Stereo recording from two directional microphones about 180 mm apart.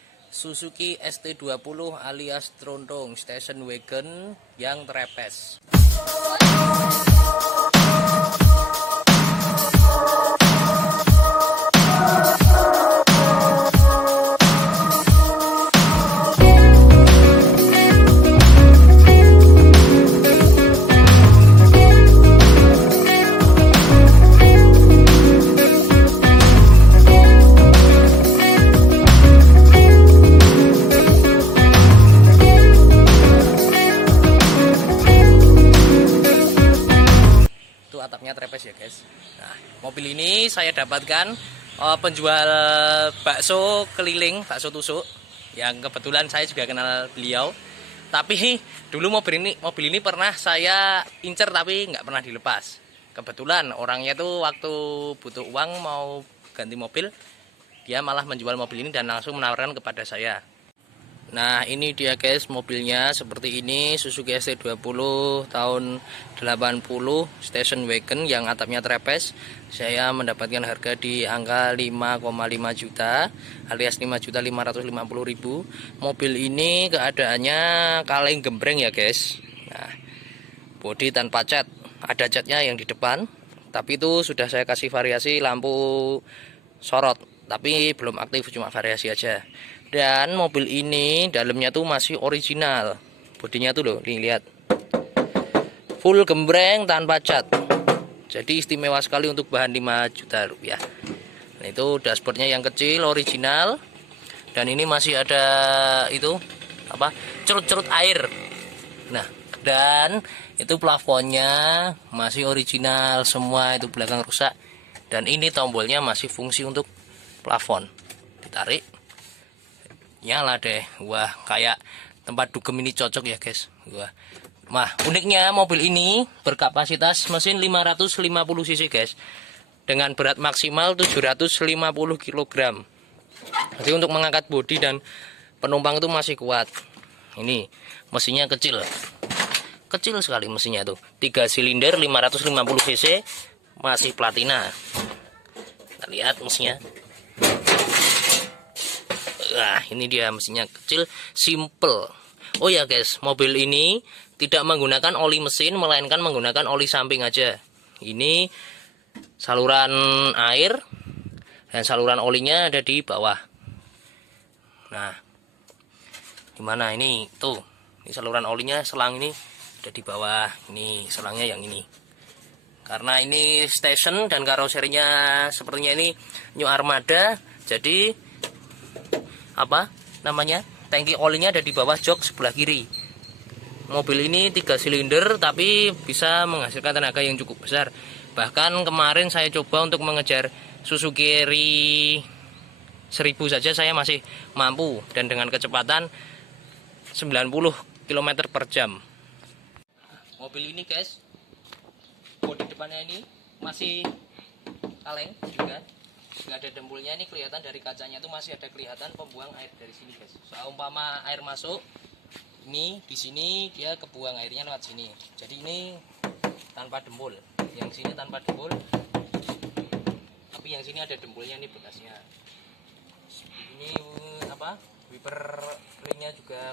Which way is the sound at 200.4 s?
10° left (ahead or behind).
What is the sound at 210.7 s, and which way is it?
A man's voice, 15° left (ahead or behind).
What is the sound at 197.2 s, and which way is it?
A man's voice, 5° left (ahead or behind).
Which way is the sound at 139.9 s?
5° left (ahead or behind).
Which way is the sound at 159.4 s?
5° right (ahead or behind).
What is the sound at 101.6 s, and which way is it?
Speech, 5° left (ahead or behind).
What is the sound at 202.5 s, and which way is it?
Speech, 15° left (ahead or behind).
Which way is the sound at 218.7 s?
15° left (ahead or behind).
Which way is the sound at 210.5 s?
Centre (ahead or behind).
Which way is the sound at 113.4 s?
20° right (ahead or behind).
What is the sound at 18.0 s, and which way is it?
Music, centre (ahead or behind).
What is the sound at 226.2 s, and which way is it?
A man's voice, 20° left (ahead or behind).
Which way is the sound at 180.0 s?
15° left (ahead or behind).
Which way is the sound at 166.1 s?
Centre (ahead or behind).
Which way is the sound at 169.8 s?
15° left (ahead or behind).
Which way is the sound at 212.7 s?
35° left (ahead or behind).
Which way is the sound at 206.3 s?
15° left (ahead or behind).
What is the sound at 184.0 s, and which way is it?
A man's voice, 10° left (ahead or behind).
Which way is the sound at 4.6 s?
20° right (ahead or behind).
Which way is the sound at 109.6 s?
15° right (ahead or behind).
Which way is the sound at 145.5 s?
Centre (ahead or behind).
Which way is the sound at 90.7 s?
5° left (ahead or behind).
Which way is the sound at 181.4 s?
20° left (ahead or behind).